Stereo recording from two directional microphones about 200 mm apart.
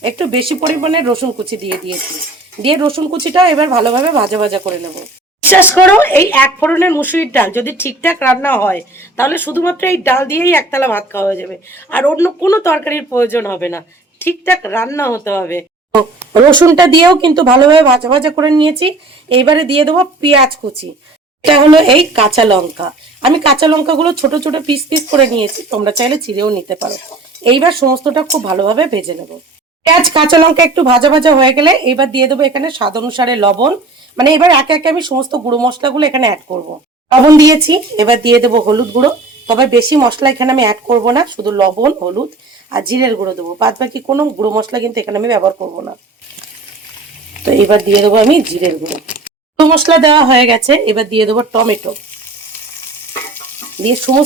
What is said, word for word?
একটু বেশি পরিমাণে রসুন কুচি দিয়ে দিয়েছি। দিয়ে রসুন কুচিটা এবার ভালোভাবে ভাজা ভাজা করে নেব। বিশ্বাস করো, এই এক ফোড়নের মুসুরির ডাল যদি ঠিকঠাক রান্না হয় তাহলে শুধুমাত্র এই ডাল দিয়েই একতলা ভাত খাওয়া হয়ে যাবে, আর অন্য কোনো তরকারির প্রয়োজন হবে না। ঠিকঠাক রান্না হতে হবে। রসুনটা দিয়েও কিন্তু ভালোভাবে ভাজা ভাজা করে নিয়েছি। এইবারে দিয়ে দেবো পেঁয়াজ কুচি। এটা হলো এই কাঁচা লঙ্কা। আমি কাঁচা লঙ্কাগুলো ছোট ছোট পিস পিস করে নিয়েছি, তোমরা চাইলে চিড়েও নিতে পারো। এইবার সমস্তটা খুব ভালোভাবে ভেজে নেব। পেঁয়াজ কাঁচা লঙ্কা একটু ভাজা ভাজা হয়ে গেলে এইবার দিয়ে দেবো এখানে স্বাদ অনুসারে লবণ। মানে এবার একে একে আমি সমস্ত গুঁড়ো মশলাগুলো এখানে অ্যাড করব। লবণ দিয়েছি, এবার দিয়ে দেবো হলুদ গুঁড়ো। তবে বেশি মশলা এখানে আমি অ্যাড করব না, শুধু লবণ, হলুদ আর জিরের গুঁড়ো দেবো। বাদ বাকি কোনো গুঁড়ো মশলা কিন্তু এখানে আমি ব্যবহার করব না। তো এবার দিয়ে দেবো আমি জিরের গুঁড়ো। গুঁড়ো মশলা দেওয়া হয়ে গেছে, এবার দিয়ে দেবো টমেটো। দিয়ে সমস্ত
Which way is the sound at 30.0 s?
25° right (ahead or behind).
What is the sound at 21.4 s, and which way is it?
Speech, 25° right (ahead or behind).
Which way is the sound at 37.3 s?
20° right (ahead or behind).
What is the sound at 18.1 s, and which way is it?
Speech, 25° right (ahead or behind).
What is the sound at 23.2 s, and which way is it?
Speech, 25° right (ahead or behind).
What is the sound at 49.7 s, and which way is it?
Speech, 25° right (ahead or behind).